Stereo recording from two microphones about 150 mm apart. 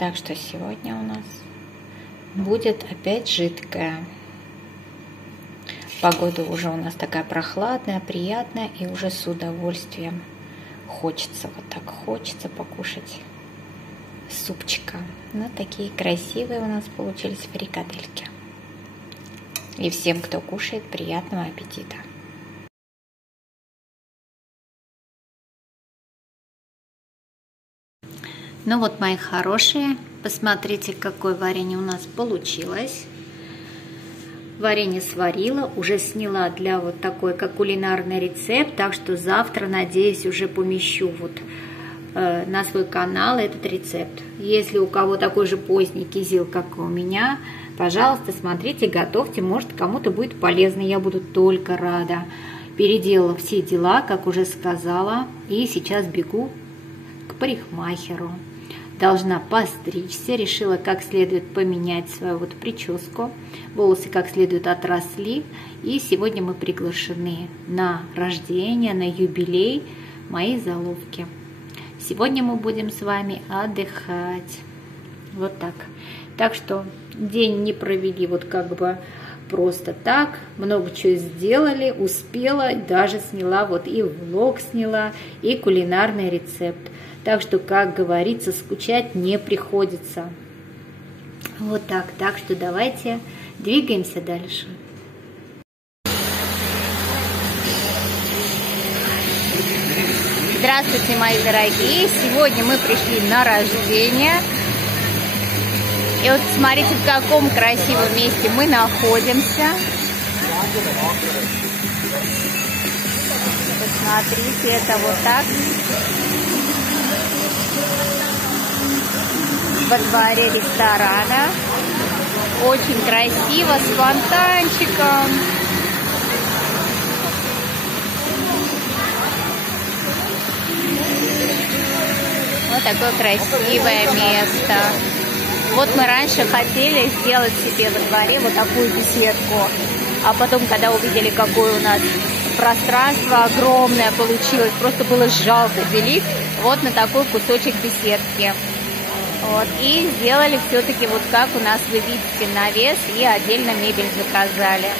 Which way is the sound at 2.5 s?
5° left (ahead or behind).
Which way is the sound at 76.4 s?
5° right (ahead or behind).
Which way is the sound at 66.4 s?
Centre (ahead or behind).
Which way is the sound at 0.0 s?
Centre (ahead or behind).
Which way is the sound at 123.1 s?
10° left (ahead or behind).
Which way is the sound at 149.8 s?
10° left (ahead or behind).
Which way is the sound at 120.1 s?
20° left (ahead or behind).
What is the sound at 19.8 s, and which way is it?
Speech, centre (ahead or behind).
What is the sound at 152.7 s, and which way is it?
Speech, 10° left (ahead or behind).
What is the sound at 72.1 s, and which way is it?
A woman's voice, centre (ahead or behind).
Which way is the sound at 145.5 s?
10° left (ahead or behind).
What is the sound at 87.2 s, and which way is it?
A woman's voice, 5° right (ahead or behind).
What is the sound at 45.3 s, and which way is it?
A woman's voice, 5° right (ahead or behind).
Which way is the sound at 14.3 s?
Centre (ahead or behind).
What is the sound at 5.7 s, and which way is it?
Speech, centre (ahead or behind).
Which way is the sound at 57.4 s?
Centre (ahead or behind).